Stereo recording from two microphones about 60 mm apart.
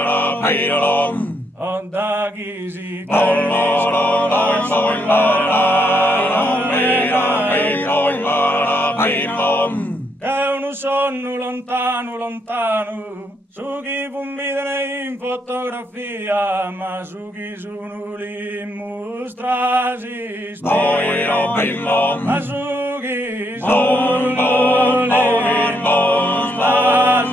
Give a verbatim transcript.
On takisit käynyt sonnu lontanu lontanu sugi pumbidene fotografia ma sugi sunuli mustrasis ma sugi sunuli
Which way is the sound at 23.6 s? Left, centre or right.
Left.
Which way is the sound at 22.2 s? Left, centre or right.
Right.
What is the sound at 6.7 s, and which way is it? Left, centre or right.
Mantra, left.